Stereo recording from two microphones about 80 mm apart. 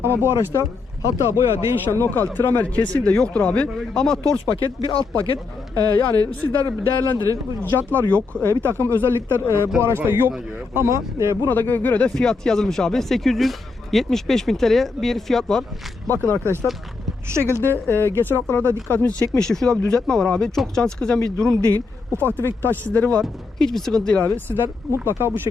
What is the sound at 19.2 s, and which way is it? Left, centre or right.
Speech, centre.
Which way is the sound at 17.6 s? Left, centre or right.
Left.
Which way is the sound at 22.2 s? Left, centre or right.
Left.